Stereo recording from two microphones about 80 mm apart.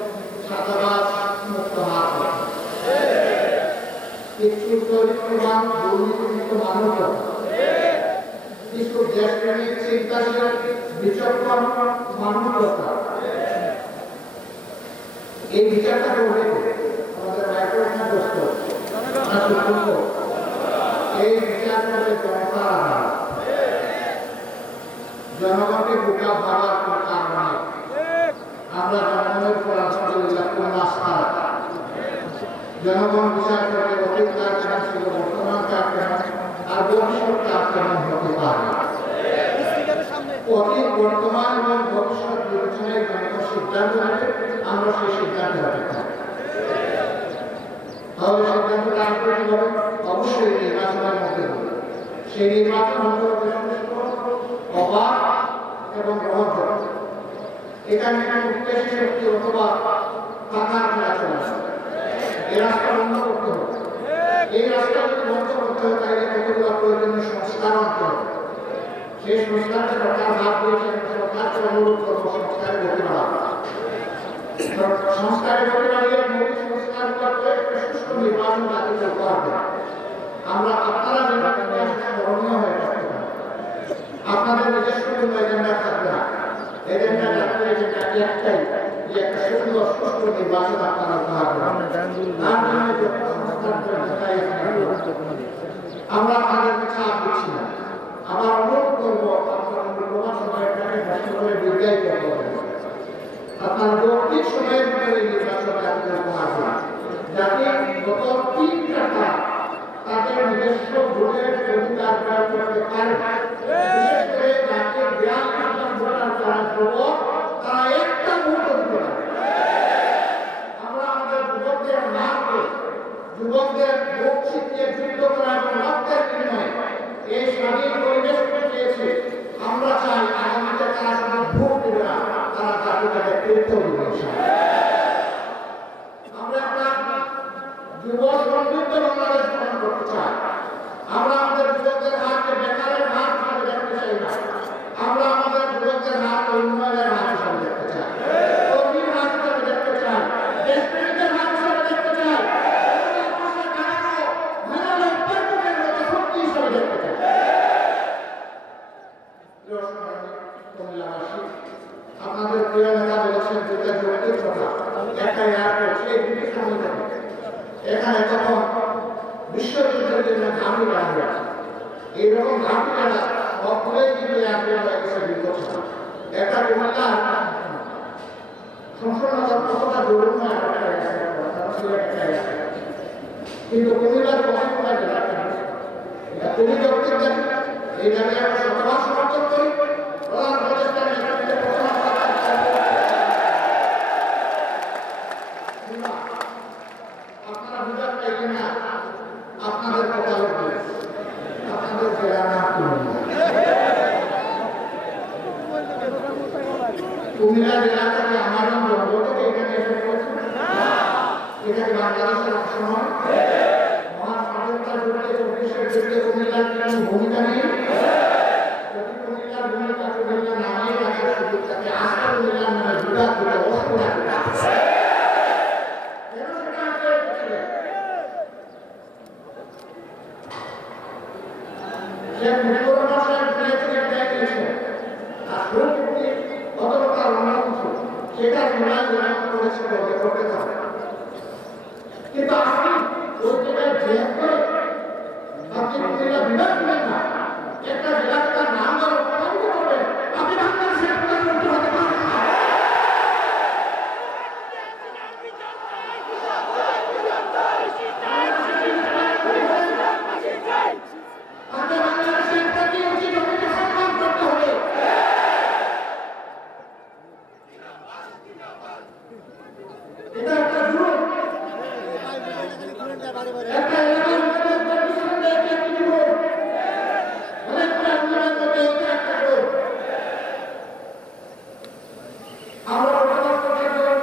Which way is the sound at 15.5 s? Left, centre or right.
Centre.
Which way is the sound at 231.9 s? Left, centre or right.
Centre.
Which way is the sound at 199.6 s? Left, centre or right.
Centre.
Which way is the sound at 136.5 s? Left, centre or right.
Centre.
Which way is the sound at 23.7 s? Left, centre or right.
Centre.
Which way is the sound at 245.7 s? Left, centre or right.
Centre.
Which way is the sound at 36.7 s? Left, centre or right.
Centre.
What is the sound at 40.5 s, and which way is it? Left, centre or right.
A man's voice, centre.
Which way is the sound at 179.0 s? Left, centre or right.
Centre.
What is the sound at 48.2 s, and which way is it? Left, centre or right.
A man's voice, centre.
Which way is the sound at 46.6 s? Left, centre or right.
Centre.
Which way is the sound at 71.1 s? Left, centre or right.
Centre.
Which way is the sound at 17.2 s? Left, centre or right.
Centre.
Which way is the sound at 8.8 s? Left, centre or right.
Centre.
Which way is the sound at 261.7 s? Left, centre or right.
Centre.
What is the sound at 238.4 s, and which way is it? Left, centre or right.
A man's voice, centre.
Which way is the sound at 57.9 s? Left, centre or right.
Centre.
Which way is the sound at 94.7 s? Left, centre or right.
Left.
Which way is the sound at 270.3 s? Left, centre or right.
Centre.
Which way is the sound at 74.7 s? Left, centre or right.
Centre.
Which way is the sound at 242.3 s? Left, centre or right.
Centre.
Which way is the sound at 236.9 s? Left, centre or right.
Centre.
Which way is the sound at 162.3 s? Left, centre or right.
Centre.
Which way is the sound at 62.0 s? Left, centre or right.
Centre.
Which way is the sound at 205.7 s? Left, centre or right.
Centre.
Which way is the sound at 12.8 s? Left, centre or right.
Left.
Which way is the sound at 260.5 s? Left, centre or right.
Centre.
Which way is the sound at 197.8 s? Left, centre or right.
Centre.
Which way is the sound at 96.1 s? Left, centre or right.
Centre.